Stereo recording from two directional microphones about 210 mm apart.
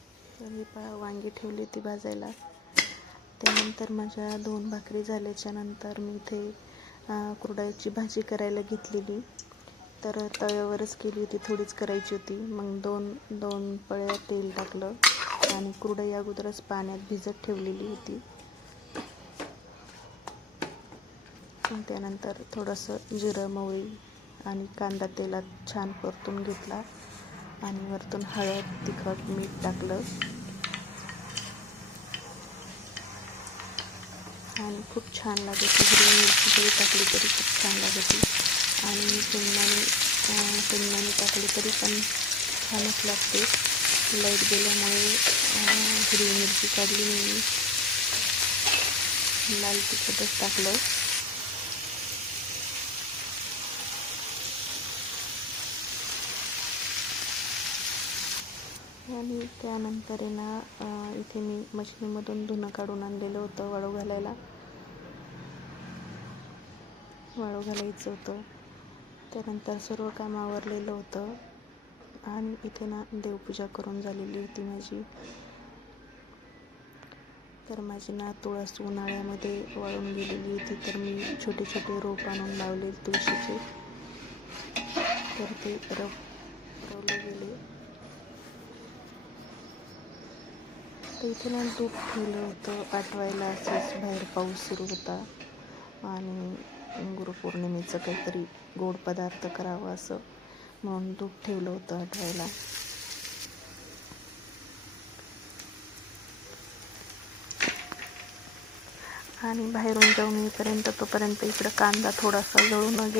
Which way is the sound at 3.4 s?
20° left (ahead or behind).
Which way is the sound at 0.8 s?
20° left (ahead or behind).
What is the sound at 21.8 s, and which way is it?
Stir, 20° left (ahead or behind).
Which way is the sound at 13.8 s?
20° left (ahead or behind).